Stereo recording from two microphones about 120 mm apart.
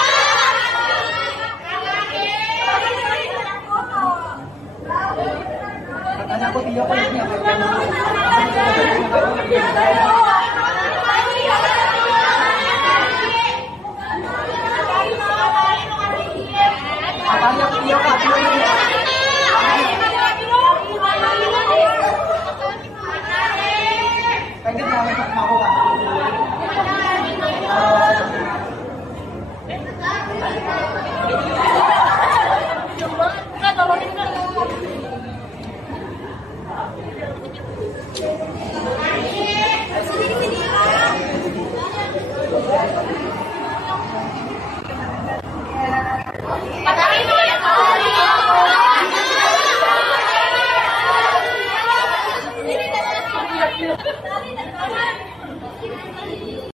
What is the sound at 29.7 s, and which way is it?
Chatter, centre (ahead or behind).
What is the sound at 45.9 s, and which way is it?
Chatter, centre (ahead or behind).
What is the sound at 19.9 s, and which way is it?
Chatter, centre (ahead or behind).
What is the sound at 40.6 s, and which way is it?
Chatter, 85° left.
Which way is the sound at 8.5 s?
Centre (ahead or behind).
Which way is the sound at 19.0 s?
Centre (ahead or behind).